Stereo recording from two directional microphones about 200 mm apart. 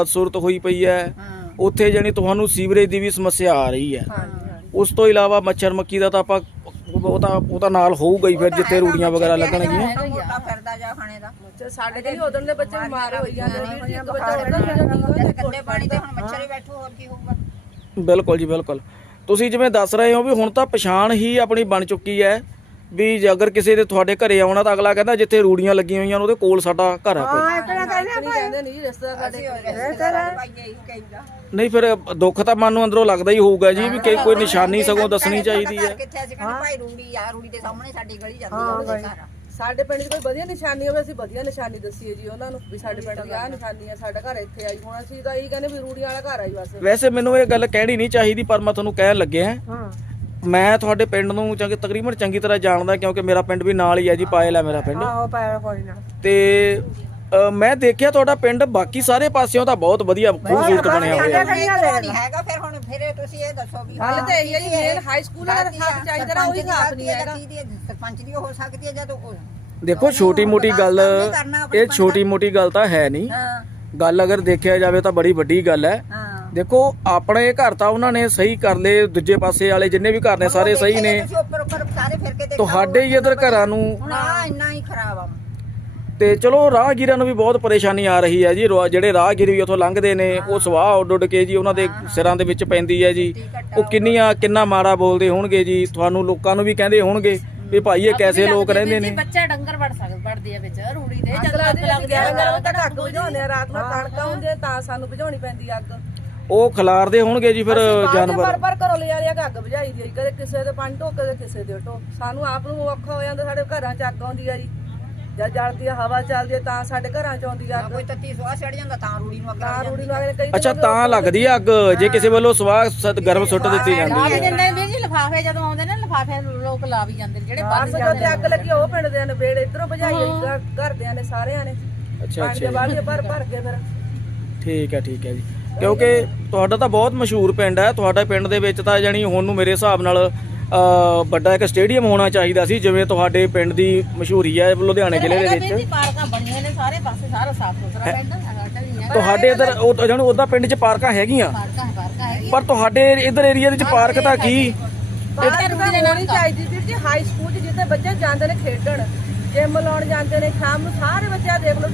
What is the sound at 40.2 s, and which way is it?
Speech, 15° left (ahead or behind).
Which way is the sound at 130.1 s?
25° left (ahead or behind).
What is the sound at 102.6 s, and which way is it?
Speech, 10° left (ahead or behind).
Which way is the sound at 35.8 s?
20° right (ahead or behind).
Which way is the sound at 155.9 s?
20° left (ahead or behind).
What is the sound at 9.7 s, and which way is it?
Speech, 35° left (ahead or behind).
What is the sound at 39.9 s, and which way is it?
Speech, 40° left (ahead or behind).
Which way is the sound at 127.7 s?
10° left (ahead or behind).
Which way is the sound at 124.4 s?
20° left (ahead or behind).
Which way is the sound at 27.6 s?
15° left (ahead or behind).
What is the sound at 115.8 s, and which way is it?
Speech, 10° left (ahead or behind).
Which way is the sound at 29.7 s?
Centre (ahead or behind).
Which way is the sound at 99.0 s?
40° left (ahead or behind).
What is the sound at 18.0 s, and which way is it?
Speech, 5° left (ahead or behind).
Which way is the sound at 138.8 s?
5° left (ahead or behind).